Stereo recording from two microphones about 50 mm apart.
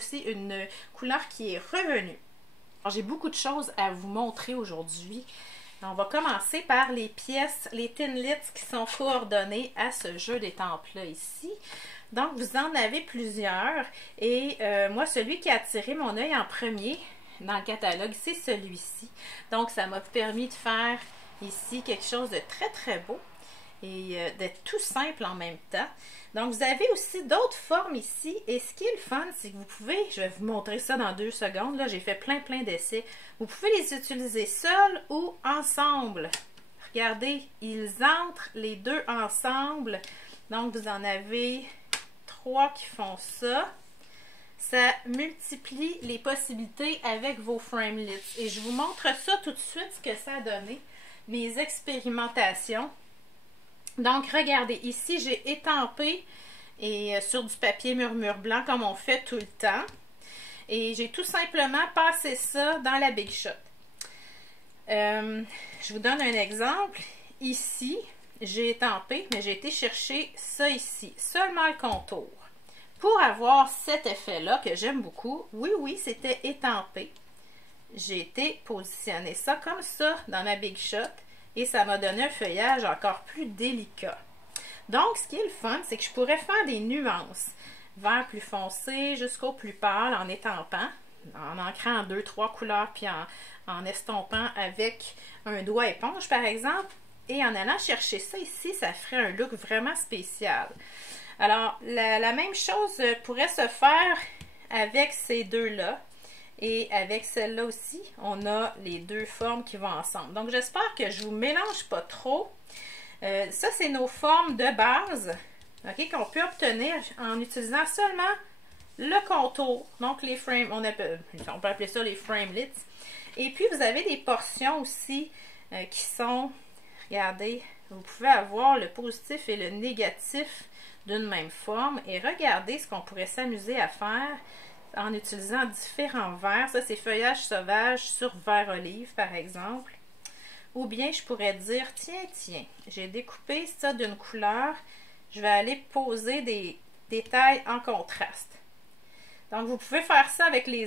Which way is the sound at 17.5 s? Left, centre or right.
Right.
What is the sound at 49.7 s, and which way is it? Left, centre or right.
Speech, right.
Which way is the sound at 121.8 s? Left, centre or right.
Right.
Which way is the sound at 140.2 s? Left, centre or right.
Right.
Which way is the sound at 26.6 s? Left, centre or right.
Right.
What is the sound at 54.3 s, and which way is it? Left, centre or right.
Speech, right.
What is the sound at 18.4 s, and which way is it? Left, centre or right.
A woman's voice, right.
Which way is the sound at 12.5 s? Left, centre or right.
Right.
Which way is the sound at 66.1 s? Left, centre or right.
Right.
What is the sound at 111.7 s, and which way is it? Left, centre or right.
Speech, right.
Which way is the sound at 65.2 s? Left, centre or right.
Right.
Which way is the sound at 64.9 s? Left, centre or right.
Right.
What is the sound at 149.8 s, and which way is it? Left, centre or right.
Speech, right.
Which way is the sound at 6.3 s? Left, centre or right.
Right.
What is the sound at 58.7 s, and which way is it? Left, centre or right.
Speech, centre.